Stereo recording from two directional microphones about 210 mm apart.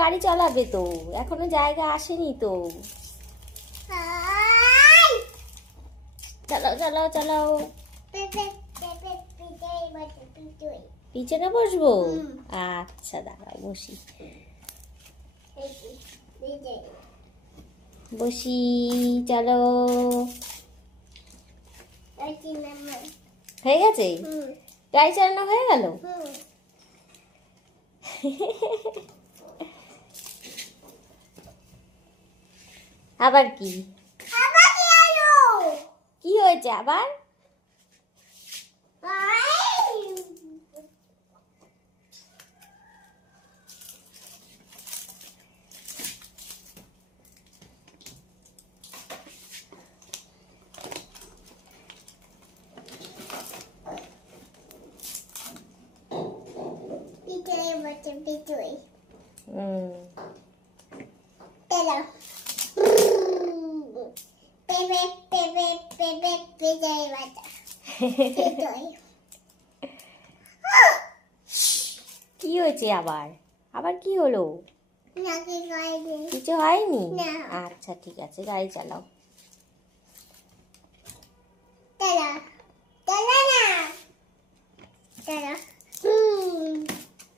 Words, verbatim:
গাড়ি চালাবে তো, এখনো জায়গা আসেনি তো। চালাও চালাও চালাও। পিছনে বসবো? আচ্ছা দাঁড়াও বসি বসি। চলো হয়ে গেছে, গাড়ি চালানো হয়ে গেল। আবার কি কি হয়েছে আবার? কি হয়েছে আবার? আবার কি হলো? কিছু হয়নি? আচ্ছা ঠিক আছে, গাড়ি চালাও।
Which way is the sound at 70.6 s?
15° left (ahead or behind).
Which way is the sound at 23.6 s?
25° left (ahead or behind).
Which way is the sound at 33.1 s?
15° left (ahead or behind).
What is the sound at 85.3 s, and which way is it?
A child's voice, 5° left (ahead or behind).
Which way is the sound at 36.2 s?
20° left (ahead or behind).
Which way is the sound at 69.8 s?
10° left (ahead or behind).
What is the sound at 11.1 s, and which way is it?
A child's voice, 25° left (ahead or behind).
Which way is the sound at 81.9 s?
15° left (ahead or behind).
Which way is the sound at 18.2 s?
25° left (ahead or behind).